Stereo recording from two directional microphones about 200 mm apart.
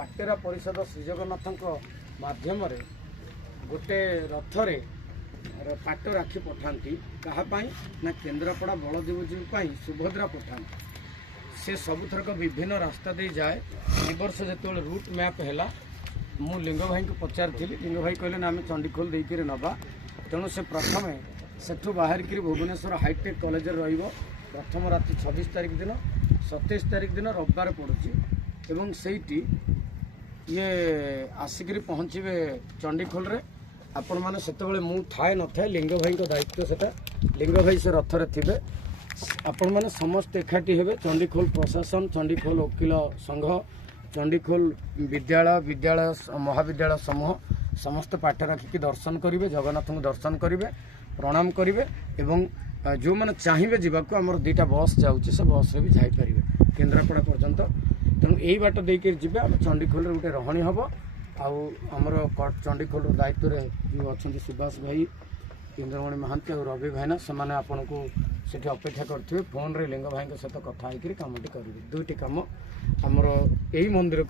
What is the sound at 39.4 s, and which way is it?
Speech, 40° right (ahead or behind).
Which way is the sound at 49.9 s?
5° left (ahead or behind).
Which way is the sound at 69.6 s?
25° left (ahead or behind).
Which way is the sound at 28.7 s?
60° right (ahead or behind).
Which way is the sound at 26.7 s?
60° right (ahead or behind).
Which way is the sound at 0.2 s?
20° left (ahead or behind).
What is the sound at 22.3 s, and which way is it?
Speech, 40° right (ahead or behind).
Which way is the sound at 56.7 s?
65° right (ahead or behind).